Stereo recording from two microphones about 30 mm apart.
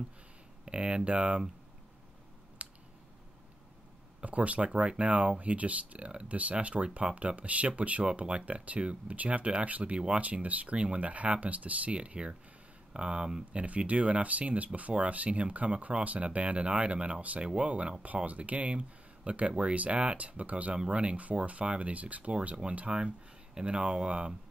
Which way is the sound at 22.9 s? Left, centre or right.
Right.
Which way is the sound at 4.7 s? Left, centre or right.
Right.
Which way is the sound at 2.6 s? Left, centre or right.
Right.